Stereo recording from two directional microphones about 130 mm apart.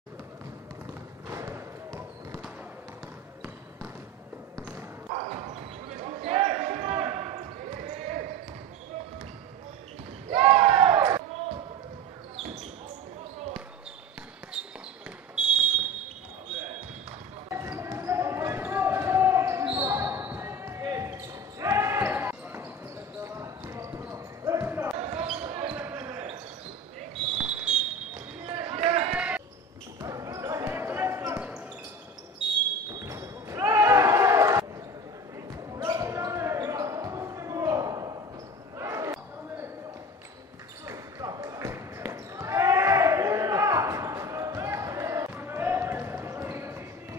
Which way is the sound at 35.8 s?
25° right (ahead or behind).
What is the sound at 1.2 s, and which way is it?
Basketball bounce, 20° right (ahead or behind).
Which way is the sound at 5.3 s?
45° right (ahead or behind).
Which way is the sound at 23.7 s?
20° right (ahead or behind).